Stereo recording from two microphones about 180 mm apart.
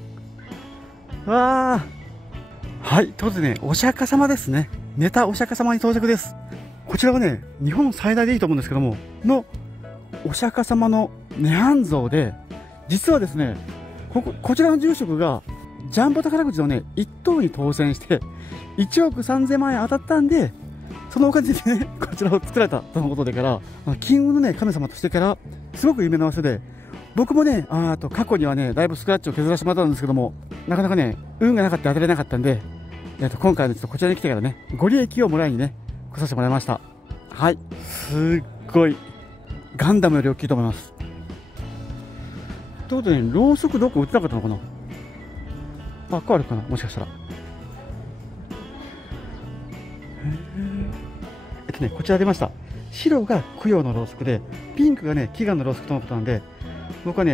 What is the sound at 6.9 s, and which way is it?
Speech, 20° left (ahead or behind).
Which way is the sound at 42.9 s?
20° left (ahead or behind).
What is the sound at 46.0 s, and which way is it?
Speech, 10° left (ahead or behind).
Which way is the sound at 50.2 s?
10° left (ahead or behind).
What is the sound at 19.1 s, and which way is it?
Speech, 10° left (ahead or behind).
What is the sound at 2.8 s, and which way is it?
Speech, 10° left (ahead or behind).